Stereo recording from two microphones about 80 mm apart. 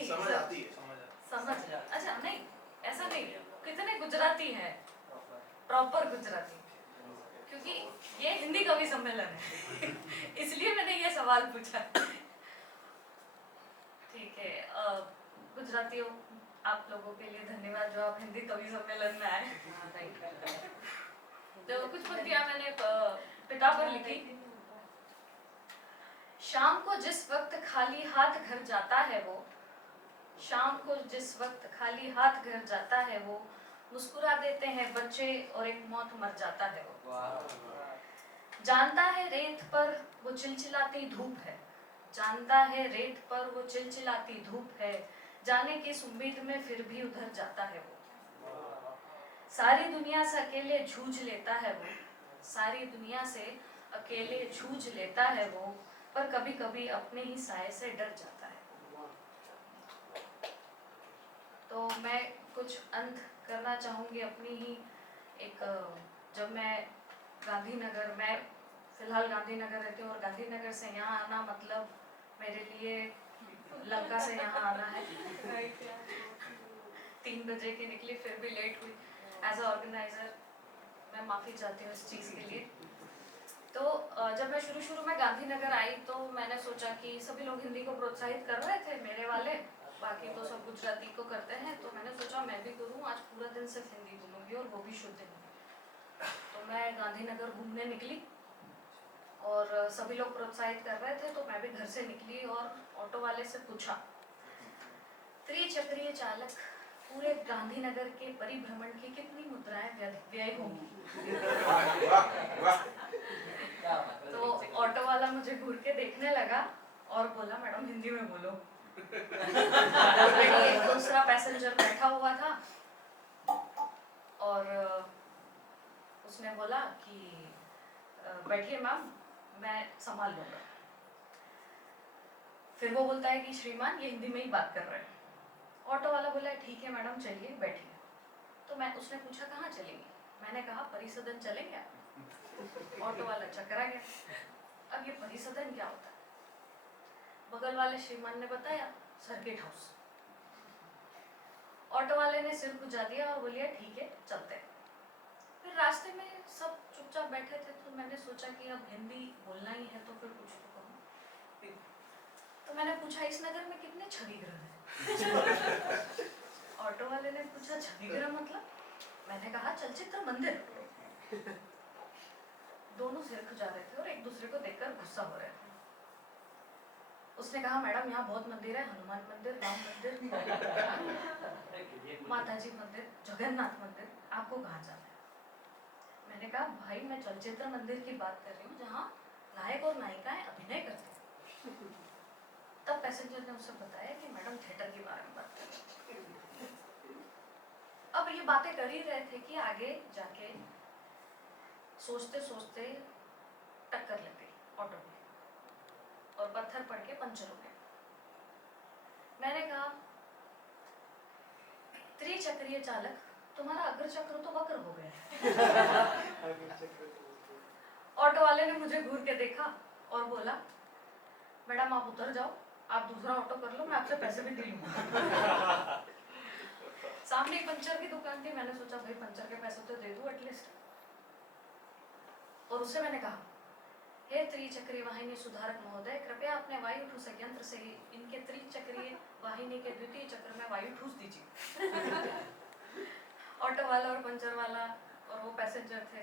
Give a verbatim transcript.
समझ आती है, समझ अच्छा नहीं ऐसा नहीं, कितने गुजराती हैं प्रॉपर गुजराती, क्योंकि ये हिंदी कवि सम्मेलन है इसलिए मैंने ये सवाल पूछा। ठीक है, गुजरातियों आप लोगों के लिए धन्यवाद जो आप हिंदी कवि सम्मेलन में आए। तो कुछ पंक्तियां मैंने पिता पर लिखी। शाम को जिस वक्त खाली हाथ घर जाता है वो, शाम को जिस वक्त खाली हाथ घर जाता है वो, मुस्कुरा देते हैं बच्चे और एक मौत मर जाता है वो। जानता है रेत पर वो चिलचिलाती धूप है, जानता है रेत पर वो चिलचिलाती धूप है, जाने की उम्मीद में फिर भी उधर जाता है वो। सारी दुनिया से अकेले जूझ लेता है वो, सारी दुनिया से अकेले जूझ लेता है वो, पर कभी कभी अपने ही साए से डर जाता है। तो मैं कुछ अंत करना चाहूँगी अपनी ही एक, जब मैं गांधीनगर, मैं फिलहाल गांधीनगर रहती हूँ और गांधीनगर से यहाँ आना मतलब मेरे लिए लंका से यहाँ आना है। तीन बजे की निकली फिर भी लेट हुई। एज अ ऑर्गेनाइजर मैं माफ़ी चाहती हूँ इस चीज़ के लिए। तो जब मैं शुरू शुरू में गांधीनगर आई तो मैंने सोचा कि सभी लोग हिंदी को प्रोत्साहित कर रहे थे, मेरे वाले, बाकी तो सब गुजराती को करते हैं, तो मैंने सोचा मैं भी करूँ, आज पूरा दिन सिर्फ हिंदी बोलूँगी और वो भी शुद्ध हिंदी। तो मैं गांधीनगर घूमने निकली और सभी लोग प्रोत्साहित कर रहे थे, तो मैं भी घर से निकली और ऑटो वाले से पूछा, त्रिचक्रीय चालक, पूरे गांधीनगर के परिभ्रमण की कितनी मुद्राएं व्यय होंगी? तो ऑटो वाला मुझे घूर के देखने लगा और बोला, मैडम हिंदी में बोलो। एक दूसरा पैसेंजर बैठा हुआ था और उसने बोला कि बैठिए मैम, मैं संभाल लूंगा। फिर वो बोलता है कि श्रीमान ये हिंदी में ही बात कर रहे हैं। ऑटो वाला बोला ठीक है मैडम चलिए बैठिए। तो मैं उसने पूछा कहाँ चलेंगे? मैंने कहा परिसदन चलेंगे आप? ऑटो वाला चकरा गया। अब ये परिसदन क्या होता है? बगल वाले श्रीमान ने बताया सर्किट हाउस। ऑटो वाले ने सिर खुजा दिया और बोलिए ठीक है चलते हैं। फिर रास्ते में सब चुपचाप बैठे थे, तो मैंने सोचा कि अब हिंदी बोलना ही है तो फिर कुछ तो कहूँ। तो मैंने पूछा इस नगर में कितने छवि ग्रह हैं? ऑटो वाले ने पूछा छवि ग्रह मतलब? मैंने कहा चलचित्र मंदिर। दोनों सिर खुजा रहे थे और एक दूसरे को देखकर गुस्सा हो रहे थे। उसने कहा मैडम यहाँ बहुत मंदिर है, हनुमान मंदिर, राम मंदिर, माताजी मंदिर, जगन्नाथ मंदिर, आपको कहाँ जाना है? मैंने कहा भाई मैं चलचित्र मंदिर की बात कर रही हूँ जहाँ नायक और नायिकाएं अभिनय करते हैं। तब पैसेंजर ने उसे बताया कि मैडम थिएटर के बारे में बात कर रहे हैं। अब ये बातें कर ही रहे थे कि आगे जाके सोचते सोचते टक्कर लग गई ऑटो में और पत्थर पड़ के पंचर हो गए। मैंने कहा त्रिचक्रीय चालक तुम्हारा अग्र चक्र तो वक्र हो गया है। ऑटो वाले ने मुझे घूर के देखा और बोला मैडम आप उतर जाओ, आप दूसरा ऑटो कर लो, मैं आपसे पैसे भी दे लूंगा। सामने पंचर की दुकान थी, मैंने सोचा भाई पंचर के पैसे तो दे दूं एटलीस्ट। और उससे मैंने कहा हे त्रिचक्रीय वाहिनी सुधारक महोदय, कृपया अपने वायु ठूस यंत्र से इनके त्रिचक्रीय वाहिनी के द्वितीय चक्र में वायु ठूस दीजिए। ऑटो वाला और पंचर वाला और वो पैसेंजर थे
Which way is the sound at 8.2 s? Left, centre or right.
Right.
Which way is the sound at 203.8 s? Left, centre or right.
Centre.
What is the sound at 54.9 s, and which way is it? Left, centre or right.
A woman's voice, right.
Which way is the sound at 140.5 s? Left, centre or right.
Centre.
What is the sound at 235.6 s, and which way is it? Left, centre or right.
A woman's voice, right.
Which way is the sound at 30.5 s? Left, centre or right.
Right.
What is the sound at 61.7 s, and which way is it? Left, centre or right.
A woman's voice, right.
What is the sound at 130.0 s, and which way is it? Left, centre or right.
A woman's voice, right.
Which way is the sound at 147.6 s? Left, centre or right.
Centre.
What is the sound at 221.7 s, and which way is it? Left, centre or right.
Speech, right.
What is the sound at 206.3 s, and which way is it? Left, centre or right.
Speech, right.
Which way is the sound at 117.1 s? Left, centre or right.
Right.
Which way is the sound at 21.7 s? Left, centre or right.
Right.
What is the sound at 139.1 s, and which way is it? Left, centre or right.
A woman's voice, right.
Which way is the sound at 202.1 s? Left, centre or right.
Right.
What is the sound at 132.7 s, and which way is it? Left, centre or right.
Speech, right.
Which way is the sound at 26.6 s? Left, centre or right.
Right.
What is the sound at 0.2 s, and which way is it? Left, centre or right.
A woman's voice, right.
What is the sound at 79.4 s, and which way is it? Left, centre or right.
A woman's voice, right.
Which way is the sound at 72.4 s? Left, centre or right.
Right.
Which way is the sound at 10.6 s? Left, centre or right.
Right.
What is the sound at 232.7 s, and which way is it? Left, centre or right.
Speech, right.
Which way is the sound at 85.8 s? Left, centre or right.
Centre.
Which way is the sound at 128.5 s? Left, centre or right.
Right.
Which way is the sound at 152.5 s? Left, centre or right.
Right.